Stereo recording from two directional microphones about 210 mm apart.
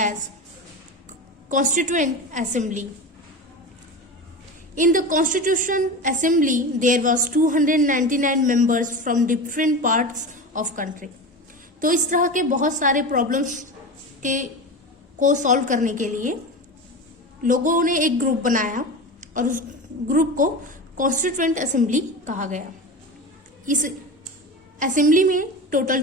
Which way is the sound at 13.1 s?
40° right (ahead or behind).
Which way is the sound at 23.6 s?
40° right (ahead or behind).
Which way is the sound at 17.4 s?
40° right (ahead or behind).